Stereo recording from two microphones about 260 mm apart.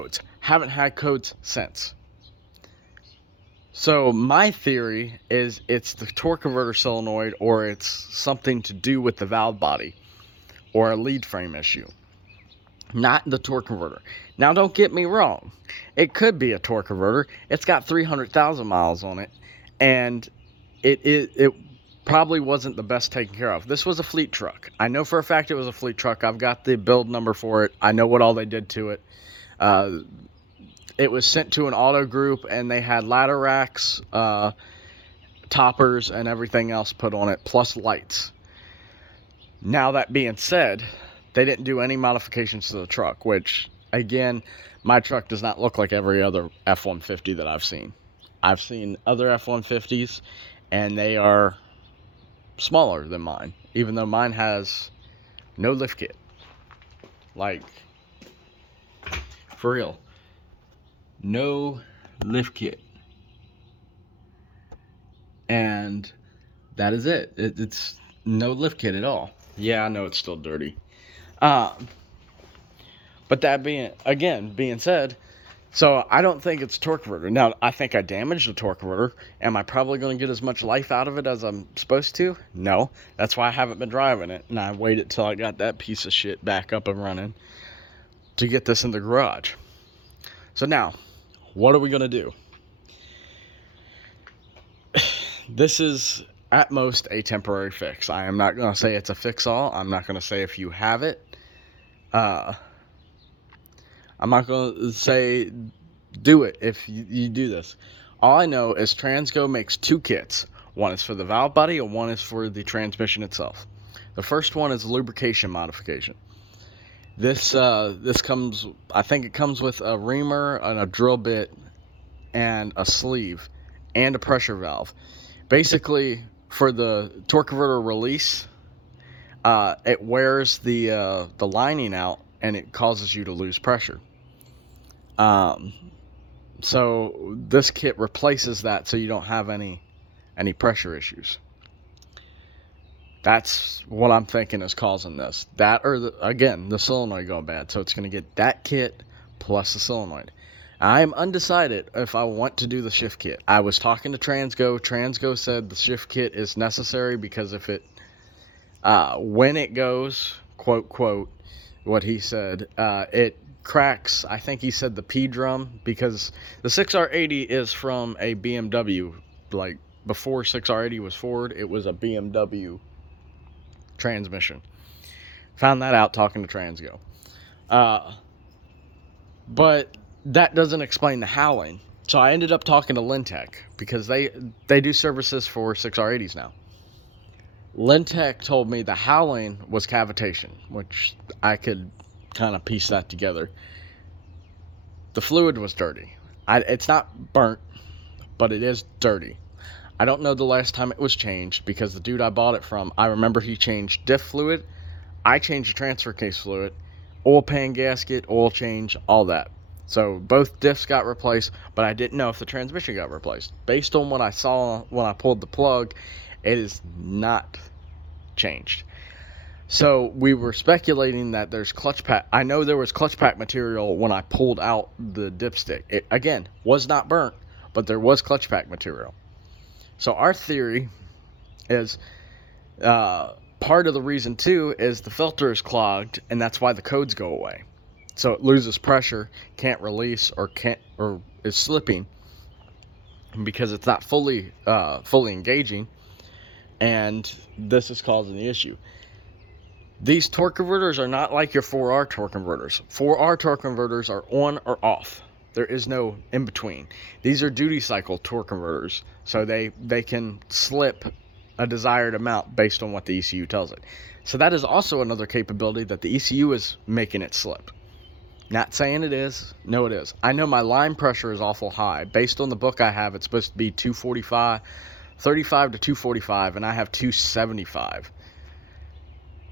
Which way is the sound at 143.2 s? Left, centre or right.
Centre.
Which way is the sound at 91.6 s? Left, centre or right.
Right.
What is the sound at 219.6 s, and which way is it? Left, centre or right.
Speech, centre.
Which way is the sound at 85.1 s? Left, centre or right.
Centre.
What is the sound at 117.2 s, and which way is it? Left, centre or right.
Speech, centre.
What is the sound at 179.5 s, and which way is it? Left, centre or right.
Speech, right.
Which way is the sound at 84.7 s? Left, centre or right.
Right.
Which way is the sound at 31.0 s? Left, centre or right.
Centre.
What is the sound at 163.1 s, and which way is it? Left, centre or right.
Speech, centre.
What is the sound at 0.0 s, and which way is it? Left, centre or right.
Speech, centre.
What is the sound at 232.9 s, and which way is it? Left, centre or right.
Speech, centre.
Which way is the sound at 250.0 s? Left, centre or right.
Centre.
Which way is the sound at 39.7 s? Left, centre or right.
Centre.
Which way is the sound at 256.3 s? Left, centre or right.
Centre.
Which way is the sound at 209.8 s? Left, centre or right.
Centre.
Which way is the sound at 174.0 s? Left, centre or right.
Centre.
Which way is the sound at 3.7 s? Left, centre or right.
Centre.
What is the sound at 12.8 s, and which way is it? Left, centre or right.
Speech, centre.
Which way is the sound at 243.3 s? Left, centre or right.
Centre.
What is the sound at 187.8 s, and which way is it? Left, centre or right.
Speech, centre.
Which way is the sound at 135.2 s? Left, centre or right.
Right.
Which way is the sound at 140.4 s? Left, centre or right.
Centre.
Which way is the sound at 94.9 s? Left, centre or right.
Right.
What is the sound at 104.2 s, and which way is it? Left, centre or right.
Speech, centre.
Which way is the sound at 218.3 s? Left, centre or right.
Centre.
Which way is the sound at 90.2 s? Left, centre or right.
Centre.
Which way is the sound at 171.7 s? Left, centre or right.
Right.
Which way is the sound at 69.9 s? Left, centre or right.
Centre.